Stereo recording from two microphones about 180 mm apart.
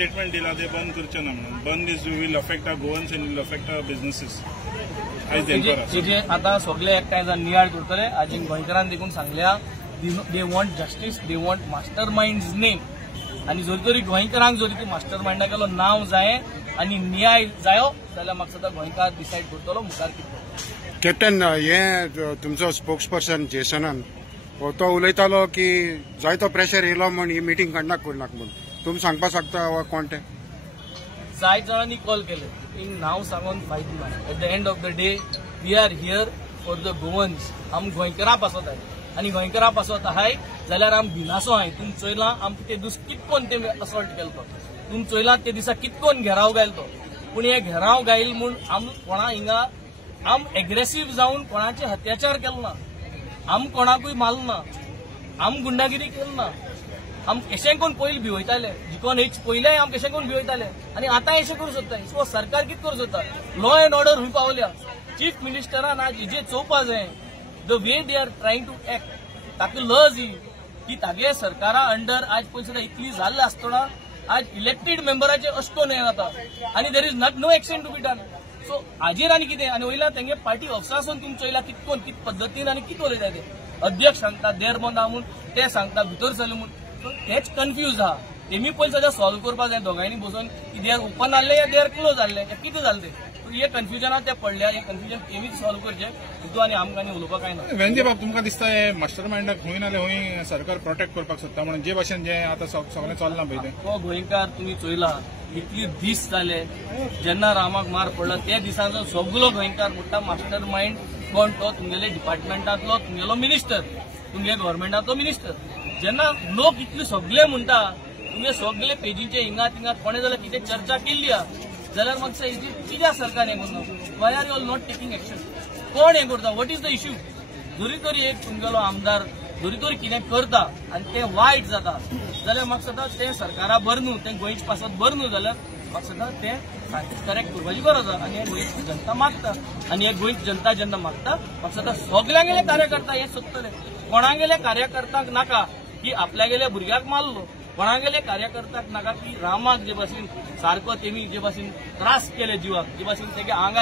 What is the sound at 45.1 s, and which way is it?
A man's voice, 25° right (ahead or behind).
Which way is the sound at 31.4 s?
25° right (ahead or behind).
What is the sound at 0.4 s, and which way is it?
Speech, 70° right (ahead or behind).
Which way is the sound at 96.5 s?
30° right (ahead or behind).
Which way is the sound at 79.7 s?
25° right (ahead or behind).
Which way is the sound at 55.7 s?
25° right (ahead or behind).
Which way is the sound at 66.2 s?
25° right (ahead or behind).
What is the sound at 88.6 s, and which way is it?
A man's voice, 30° right (ahead or behind).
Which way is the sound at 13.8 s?
25° right (ahead or behind).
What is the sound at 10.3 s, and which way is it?
Speech, 25° right (ahead or behind).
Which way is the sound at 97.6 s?
75° right (ahead or behind).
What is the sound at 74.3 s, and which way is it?
A man's voice, 25° right (ahead or behind).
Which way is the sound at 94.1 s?
25° right (ahead or behind).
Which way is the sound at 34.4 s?
30° right (ahead or behind).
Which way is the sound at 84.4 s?
30° right (ahead or behind).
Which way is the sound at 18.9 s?
30° right (ahead or behind).